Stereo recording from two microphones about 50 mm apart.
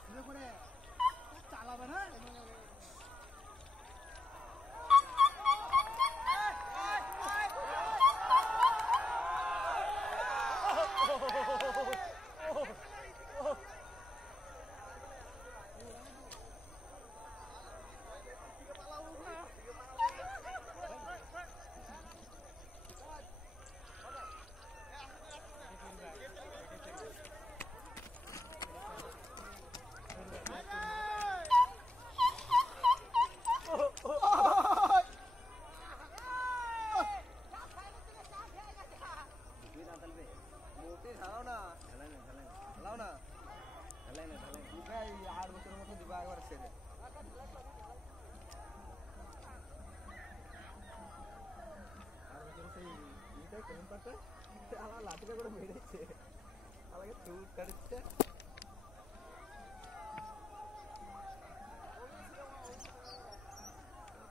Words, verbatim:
করে চালাবে না লাঠিটা করে মেরেছে আমাকে তুই কাটছে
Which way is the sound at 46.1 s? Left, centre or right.
Centre.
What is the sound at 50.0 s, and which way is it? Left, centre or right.
Honk, centre.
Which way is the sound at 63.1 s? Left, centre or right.
Centre.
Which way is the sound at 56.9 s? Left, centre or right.
Centre.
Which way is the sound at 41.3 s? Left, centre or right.
Right.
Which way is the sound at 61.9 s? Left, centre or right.
Centre.